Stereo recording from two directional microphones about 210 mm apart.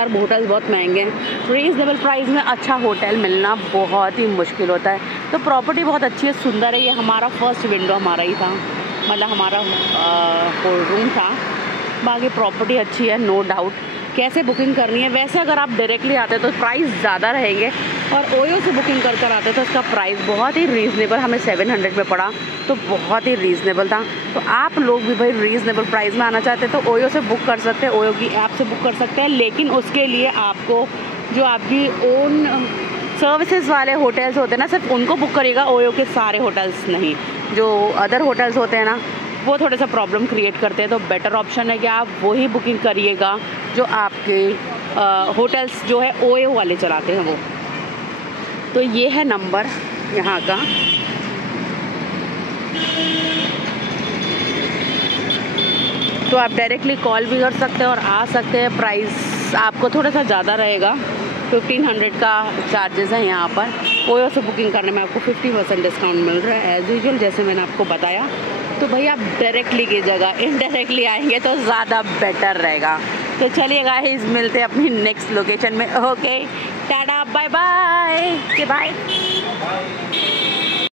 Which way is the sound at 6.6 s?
30° right (ahead or behind).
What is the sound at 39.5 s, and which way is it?
Speech, 30° right (ahead or behind).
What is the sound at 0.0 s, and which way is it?
Speech, 35° right (ahead or behind).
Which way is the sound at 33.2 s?
30° right (ahead or behind).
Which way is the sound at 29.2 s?
30° right (ahead or behind).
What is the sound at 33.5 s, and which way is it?
Speech, 15° right (ahead or behind).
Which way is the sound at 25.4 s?
10° right (ahead or behind).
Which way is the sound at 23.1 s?
10° right (ahead or behind).